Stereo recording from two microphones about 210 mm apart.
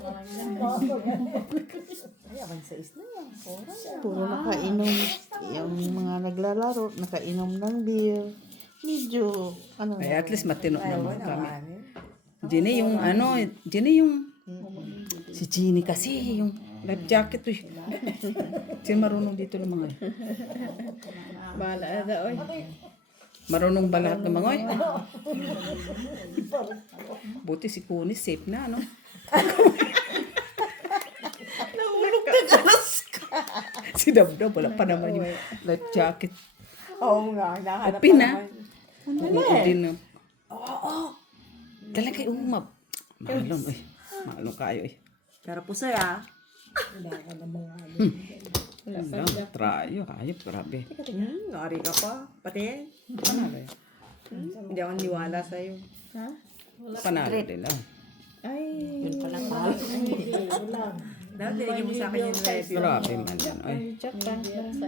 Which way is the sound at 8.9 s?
30° right (ahead or behind).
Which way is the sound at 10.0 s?
50° left (ahead or behind).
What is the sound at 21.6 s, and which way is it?
A woman's voice, 35° left (ahead or behind).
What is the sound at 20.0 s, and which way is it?
Speech, 35° left (ahead or behind).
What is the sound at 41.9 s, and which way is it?
Speech, 45° left (ahead or behind).